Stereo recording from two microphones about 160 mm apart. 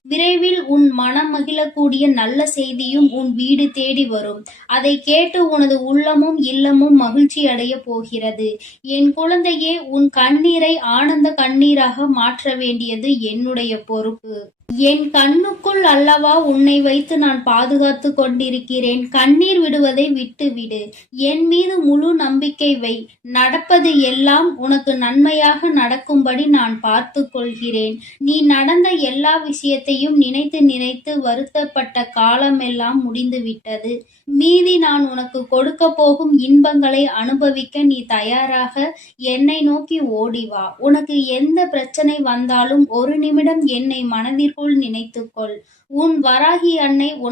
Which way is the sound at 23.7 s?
50° left (ahead or behind).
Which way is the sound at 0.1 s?
50° left (ahead or behind).